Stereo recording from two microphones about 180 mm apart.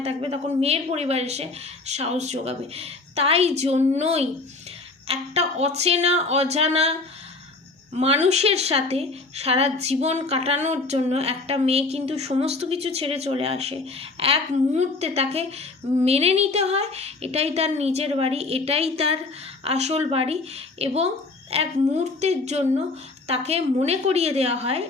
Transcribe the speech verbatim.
থাকবে তখন মেয়ের পরিবার এসে সাহস যোগাবে। তাই জন্যই একটা অচেনা অজানা মানুষের সাথে সারা জীবন কাটানোর জন্য একটা মেয়ে কিন্তু সমস্ত কিছু ছেড়ে চলে আসে। এক মুহূর্তে তাকে মেনে নিতে হয় এটাই তার নিজের বাড়ি, এটাই তার আসল বাড়ি, এবং এক মুহূর্তের জন্য তাকে মনে করিয়ে দেওয়া হয়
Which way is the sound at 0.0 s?
35° right (ahead or behind).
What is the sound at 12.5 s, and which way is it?
A woman's voice, 35° right (ahead or behind).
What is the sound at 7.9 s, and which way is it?
A woman's voice, 35° right (ahead or behind).